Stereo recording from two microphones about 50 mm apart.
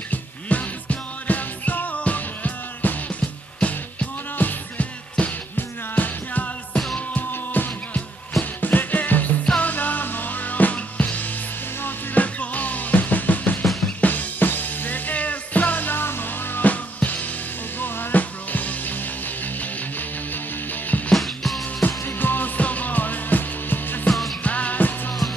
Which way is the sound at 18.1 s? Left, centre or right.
Left.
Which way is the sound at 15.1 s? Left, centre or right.
Left.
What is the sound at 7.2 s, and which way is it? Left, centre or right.
Music, left.